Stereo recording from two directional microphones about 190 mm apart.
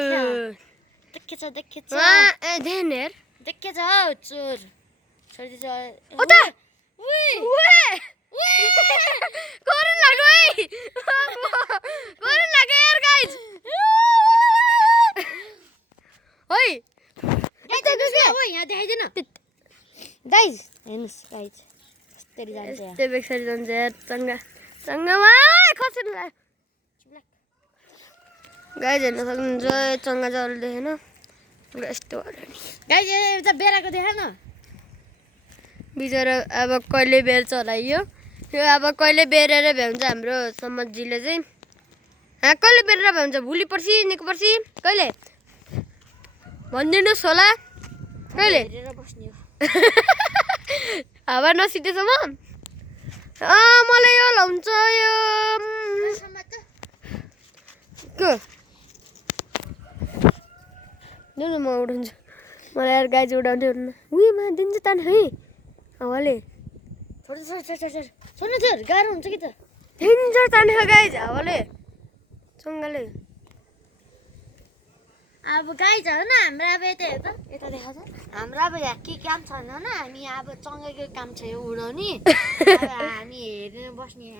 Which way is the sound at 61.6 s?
15° left (ahead or behind).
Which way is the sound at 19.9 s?
40° left (ahead or behind).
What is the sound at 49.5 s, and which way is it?
Speech, 5° right (ahead or behind).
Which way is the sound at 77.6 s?
30° left (ahead or behind).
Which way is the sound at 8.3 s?
45° left (ahead or behind).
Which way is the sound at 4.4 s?
10° left (ahead or behind).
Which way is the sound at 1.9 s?
Centre (ahead or behind).